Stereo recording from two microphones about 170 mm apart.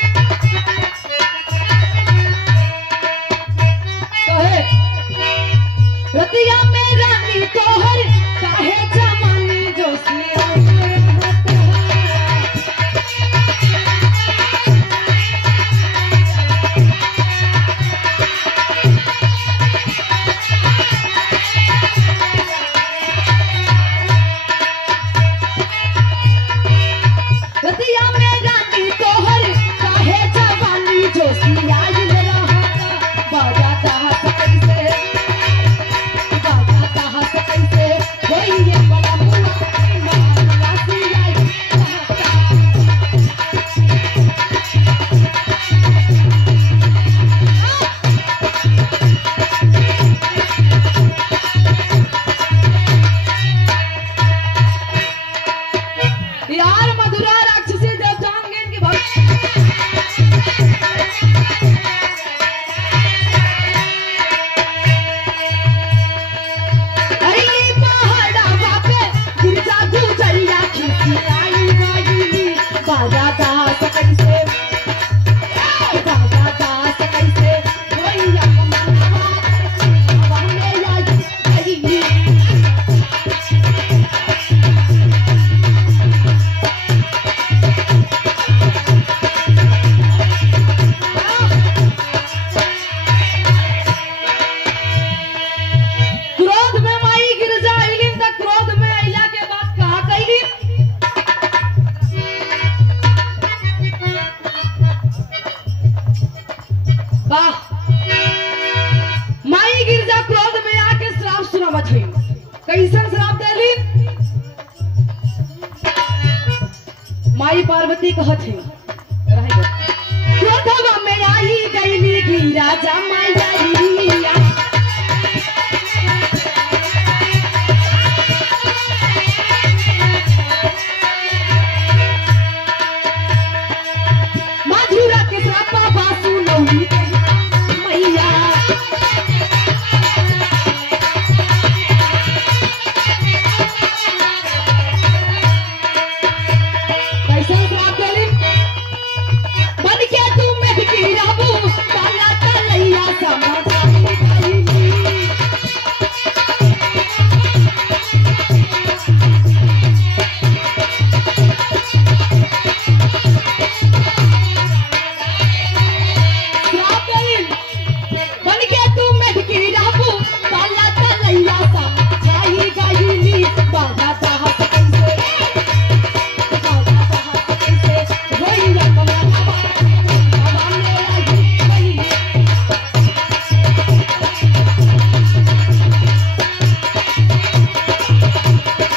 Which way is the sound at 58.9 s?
50° right (ahead or behind).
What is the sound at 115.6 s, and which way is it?
Tabla, 45° right (ahead or behind).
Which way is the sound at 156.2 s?
35° right (ahead or behind).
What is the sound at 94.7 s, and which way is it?
Tabla, 45° right (ahead or behind).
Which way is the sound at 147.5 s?
35° right (ahead or behind).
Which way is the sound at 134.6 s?
45° right (ahead or behind).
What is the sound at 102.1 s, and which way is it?
Tabla, 45° right (ahead or behind).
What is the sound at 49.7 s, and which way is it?
Music, 50° right (ahead or behind).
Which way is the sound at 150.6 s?
35° right (ahead or behind).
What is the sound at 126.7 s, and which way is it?
Music, 40° right (ahead or behind).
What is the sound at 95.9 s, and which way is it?
Music, 45° right (ahead or behind).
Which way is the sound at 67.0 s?
50° right (ahead or behind).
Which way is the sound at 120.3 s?
45° right (ahead or behind).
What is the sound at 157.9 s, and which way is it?
Music, 35° right (ahead or behind).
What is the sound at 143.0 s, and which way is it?
Music, 35° right (ahead or behind).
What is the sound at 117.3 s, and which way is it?
Music, 45° right (ahead or behind).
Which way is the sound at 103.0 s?
45° right (ahead or behind).